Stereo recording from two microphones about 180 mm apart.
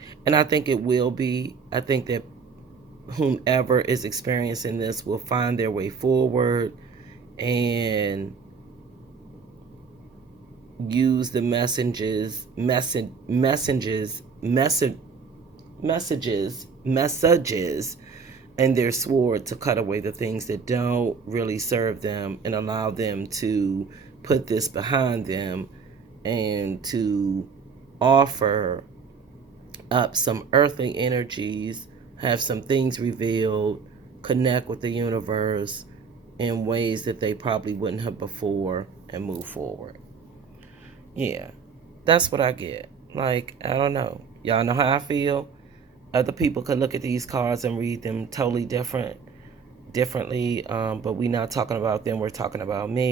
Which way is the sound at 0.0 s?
25° right (ahead or behind).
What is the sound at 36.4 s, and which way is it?
Speech, 25° right (ahead or behind).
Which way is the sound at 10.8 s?
25° right (ahead or behind).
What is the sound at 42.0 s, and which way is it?
Speech, 25° right (ahead or behind).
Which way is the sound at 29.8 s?
25° right (ahead or behind).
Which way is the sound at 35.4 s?
25° right (ahead or behind).